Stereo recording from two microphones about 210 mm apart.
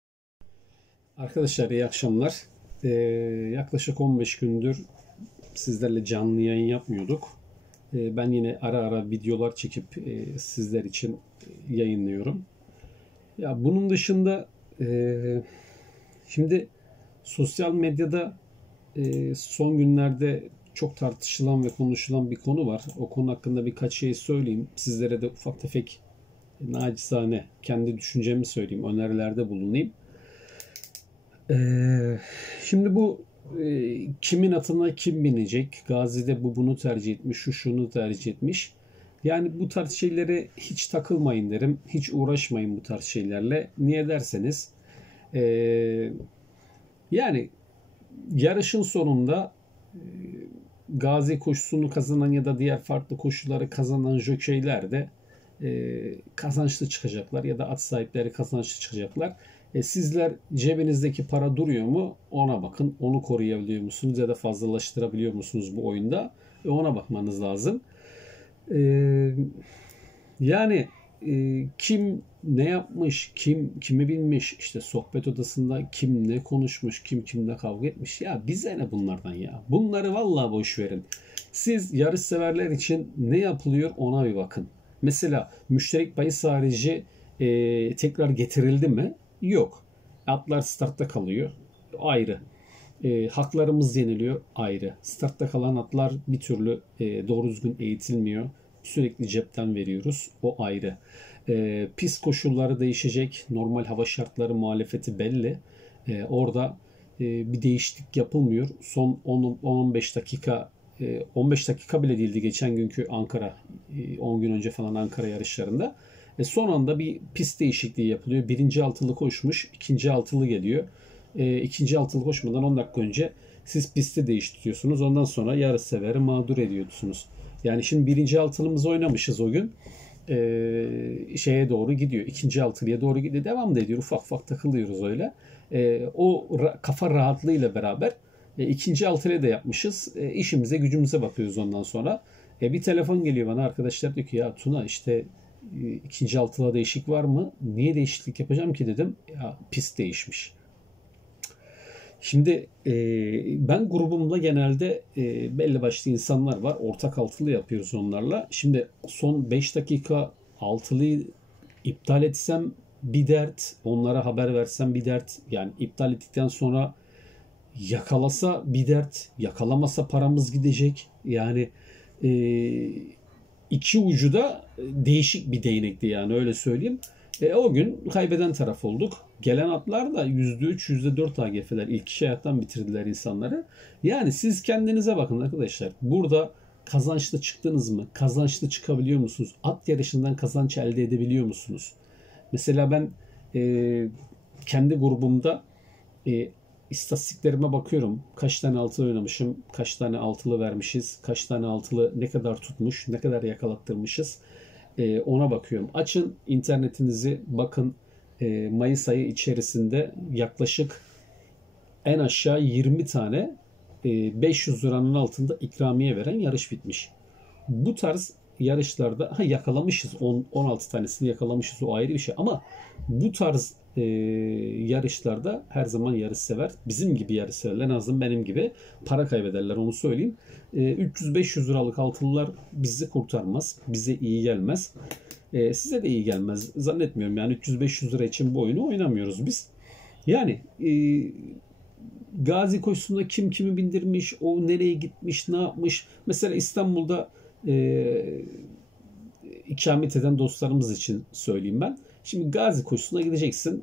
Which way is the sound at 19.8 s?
10° right (ahead or behind).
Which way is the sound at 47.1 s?
10° right (ahead or behind).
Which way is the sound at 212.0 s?
10° right (ahead or behind).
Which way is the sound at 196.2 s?
10° right (ahead or behind).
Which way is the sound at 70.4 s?
10° right (ahead or behind).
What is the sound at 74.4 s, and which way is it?
Speech, 55° right (ahead or behind).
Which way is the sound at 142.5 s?
5° right (ahead or behind).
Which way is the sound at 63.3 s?
10° right (ahead or behind).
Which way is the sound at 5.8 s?
10° right (ahead or behind).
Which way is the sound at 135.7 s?
10° right (ahead or behind).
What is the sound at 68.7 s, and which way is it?
Speech, 10° right (ahead or behind).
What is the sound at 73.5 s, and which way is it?
Speech, 10° right (ahead or behind).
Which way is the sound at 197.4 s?
10° right (ahead or behind).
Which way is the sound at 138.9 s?
10° right (ahead or behind).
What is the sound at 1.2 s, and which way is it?
Speech, 10° right (ahead or behind).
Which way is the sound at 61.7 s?
55° right (ahead or behind).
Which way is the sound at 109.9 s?
10° right (ahead or behind).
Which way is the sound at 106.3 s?
50° right (ahead or behind).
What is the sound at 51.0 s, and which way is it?
Speech, 10° right (ahead or behind).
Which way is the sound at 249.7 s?
10° right (ahead or behind).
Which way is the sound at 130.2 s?
10° right (ahead or behind).